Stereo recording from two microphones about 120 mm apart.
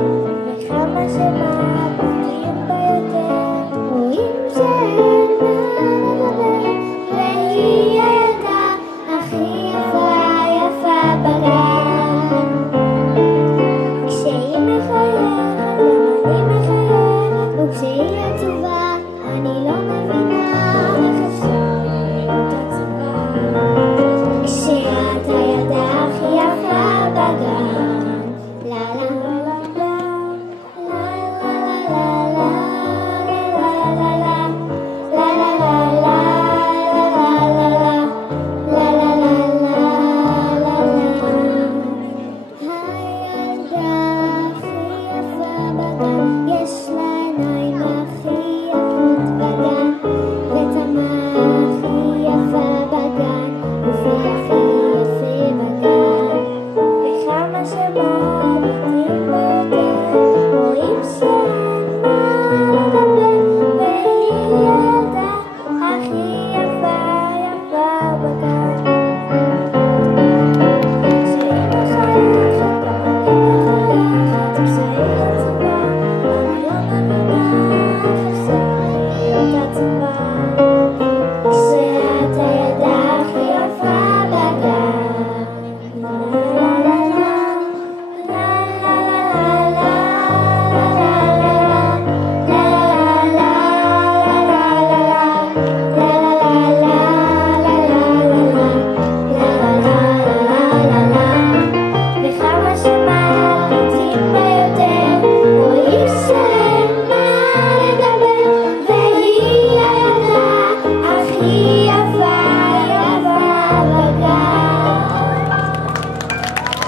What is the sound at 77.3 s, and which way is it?
Music, 40° right (ahead or behind).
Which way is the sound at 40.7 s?
25° right (ahead or behind).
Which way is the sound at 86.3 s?
45° right (ahead or behind).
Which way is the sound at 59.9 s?
35° right (ahead or behind).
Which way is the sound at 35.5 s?
50° right (ahead or behind).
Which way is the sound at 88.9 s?
45° right (ahead or behind).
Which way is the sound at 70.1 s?
40° right (ahead or behind).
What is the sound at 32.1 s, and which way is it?
Music, 45° right (ahead or behind).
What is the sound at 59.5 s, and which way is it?
Music, 45° right (ahead or behind).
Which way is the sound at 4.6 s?
50° right (ahead or behind).